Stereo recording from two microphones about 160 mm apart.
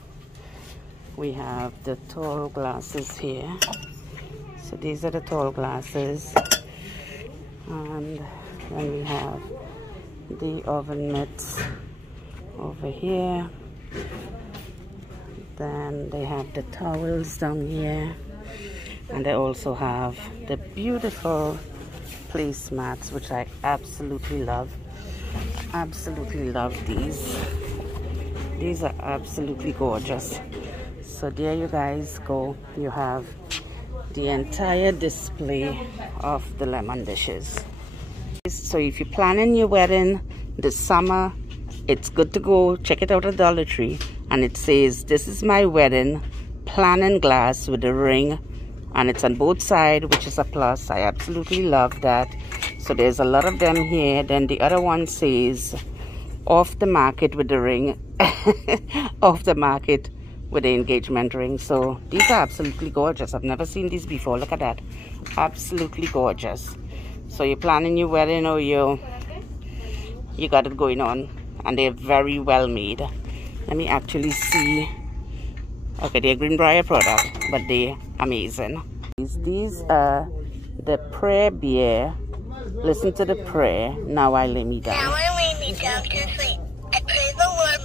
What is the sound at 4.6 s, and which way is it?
Speech, 20° right (ahead or behind).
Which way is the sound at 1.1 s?
15° right (ahead or behind).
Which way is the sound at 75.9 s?
30° right (ahead or behind).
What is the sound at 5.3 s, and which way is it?
Speech, 10° right (ahead or behind).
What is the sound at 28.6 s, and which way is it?
Speech, 10° right (ahead or behind).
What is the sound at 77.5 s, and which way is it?
Speech, 15° right (ahead or behind).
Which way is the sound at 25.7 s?
5° right (ahead or behind).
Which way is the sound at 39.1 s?
25° right (ahead or behind).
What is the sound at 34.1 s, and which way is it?
Speech, 25° right (ahead or behind).